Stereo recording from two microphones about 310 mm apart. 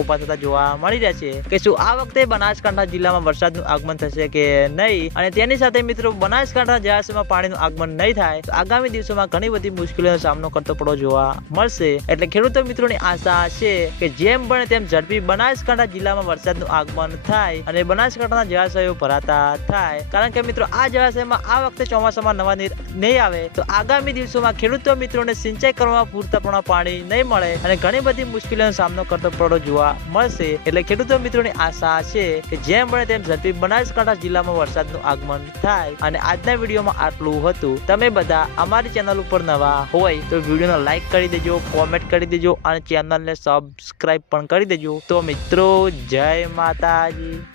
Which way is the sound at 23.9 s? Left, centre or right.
Left.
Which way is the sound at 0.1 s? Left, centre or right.
Left.